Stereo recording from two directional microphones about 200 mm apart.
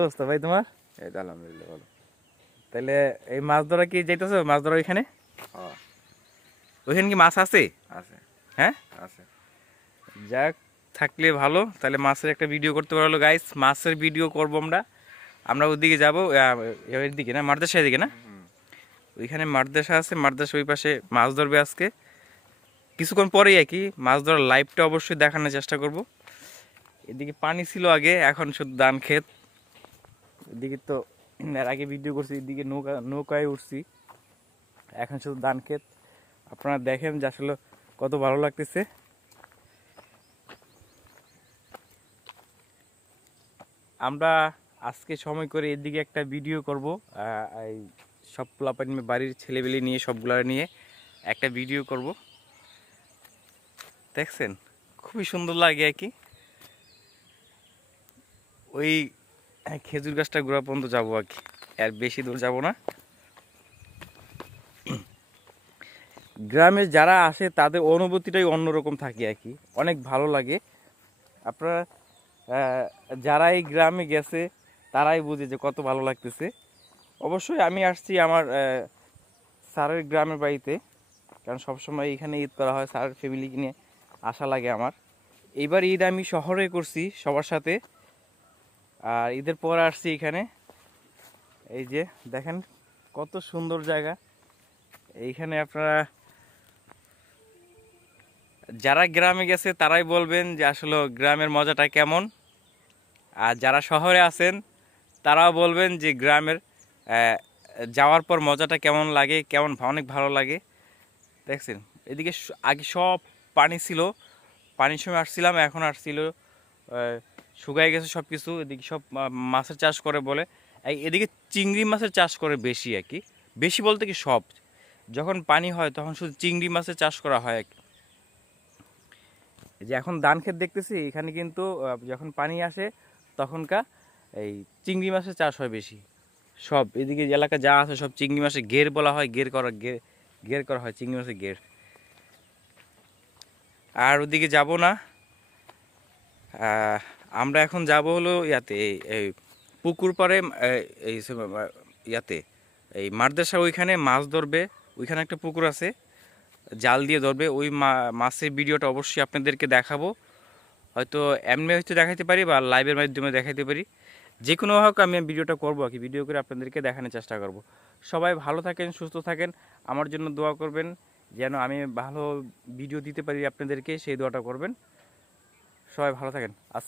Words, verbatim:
অবস্থা ভাই তোমার? এই তো আলহামদুলিল্লাহ ভালো। তাহলে এই মাছ ধরা কি যাইতেছো? মাছ ধরা ওইখানে? হ্যাঁ। ওইখানে কি মাছ আছে? আছে। হ্যাঁ আছে। যাক থাকলে ভালো, তাহলে মাছের একটা ভিডিও করতে পারলো গাইস। মাছের ভিডিও করবো আমরা আমরা ওইদিকে যাবো, এর দিকে না মাদ্রাসার দিকে না, ওইখানে মাদ্রাসা আছে, মাদ্রাসা ওই পাশে মাছ ধরবে আজকে কিছুক্ষণ পরেই আর কি। মাছ ধরার লাইভটা অবশ্যই দেখানোর চেষ্টা করব। এদিকে পানি ছিল আগে, এখন শুধু ধান ক্ষেত। এদিকে তো এর আগে ভিডিও করছি, এদিকে নৌকা নৌকায় উঠছি, এখন শুধু ধান ক্ষেত। আপনারা দেখেন যে আসলে কত ভালো লাগতেছে। আমরা আজকে সময় করে এদিকে একটা ভিডিও করব, এই সব পোলাপানি বাড়ির ছেলেবেলে নিয়ে সবগুলা নিয়ে একটা ভিডিও করব। দেখছেন খুবই সুন্দর লাগে আর কি। ওই খেজুর গাছটা গোড়া পর্যন্ত যাবো আর কি, আর বেশি দূর যাব না। গ্রামে যারা আসে তাদের অনুভূতিটাই অন্যরকম থাকে আর কি, অনেক ভালো লাগে। আপনারা যারা এই গ্রামে গেছে তারাই বুঝে যে কত ভালো লাগতেছে। অবশ্যই আমি আসছি আমার স্যারের গ্রামের বাড়িতে, কারণ সবসময় এখানে ঈদ করা হয়, স্যারের ফ্যামিলিকে নিয়ে আসা লাগে আমার। এইবার ঈদ আমি শহরে করছি সবার সাথে, আর ঈদের পর আসছি এখানে। এই যে দেখেন কত সুন্দর জায়গা এইখানে। আপনারা যারা গ্রামে গেছে তারাই বলবেন যে আসলে গ্রামের মজাটা কেমন, আর যারা শহরে আছেন তারাও বলবেন যে গ্রামের যাওয়ার পর মজাটা কেমন লাগে, কেমন অনেক ভালো লাগে। দেখছেন এদিকে আগে সব পানি ছিল, পানির সময় আসছিলাম, এখন আসছিল শুকাই গেছে সব কিছু। এদিকে সব মাছের চাষ করে বলে, এদিকে চিংড়ি মাছের চাষ করে বেশি আর কি। বেশি বলতে কি সব, যখন পানি হয় তখন শুধু চিংড়ি মাছের চাষ করা হয় আর কি। যে এখন ধান ক্ষেত দেখতেছি এখানে, কিন্তু যখন পানি আসে তখনকার এই চিংড়ি মাছের চাষ হয় বেশি। সব এদিকে এলাকা যা আছে সব চিংড়ি মাছের গের বলা হয়, গের করা গের গের করা হয় চিংড়ি মাছের গের। আর ওদিকে যাব না, আমরা এখন যাব হলো ইয়াতে, এই পুকুর পাড়ে, এই ইয়াতে এই মাদ্রাসা ওইখানে মাছ ধরবে, ওইখানে একটা পুকুর আছে, জাল দিয়ে ধরবে। ওই মাছের ভিডিওটা অবশ্যই আপনাদেরকে দেখাবো, হয়তো এমনি হয়তো দেখাতে পারি বা লাইভের মাধ্যমে দেখাতে পারি, যে কোনো হোক আমি ভিডিওটা করবো আর কি। ভিডিও করে আপনাদেরকে দেখানোর চেষ্টা করব। সবাই ভালো থাকেন, সুস্থ থাকেন, আমার জন্য দোয়া করবেন যেন আমি ভালো ভিডিও দিতে পারি আপনাদেরকে, সেই দোয়াটা করবেন। সবাই ভালো থাকেন।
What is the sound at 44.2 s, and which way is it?
Speech, centre (ahead or behind).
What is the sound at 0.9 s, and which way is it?
Speech, centre (ahead or behind).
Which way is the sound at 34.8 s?
10° right (ahead or behind).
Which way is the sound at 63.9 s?
5° left (ahead or behind).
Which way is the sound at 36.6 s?
5° right (ahead or behind).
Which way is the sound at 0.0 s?
15° right (ahead or behind).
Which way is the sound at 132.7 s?
10° right (ahead or behind).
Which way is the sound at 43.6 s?
15° left (ahead or behind).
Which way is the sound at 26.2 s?
5° left (ahead or behind).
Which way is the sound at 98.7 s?
10° left (ahead or behind).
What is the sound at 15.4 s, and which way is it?
Speech, 5° left (ahead or behind).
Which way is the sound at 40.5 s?
10° left (ahead or behind).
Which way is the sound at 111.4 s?
10° left (ahead or behind).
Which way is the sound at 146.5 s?
Centre (ahead or behind).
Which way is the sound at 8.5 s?
10° left (ahead or behind).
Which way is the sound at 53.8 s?
10° left (ahead or behind).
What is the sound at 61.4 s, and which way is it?
Speech, 10° left (ahead or behind).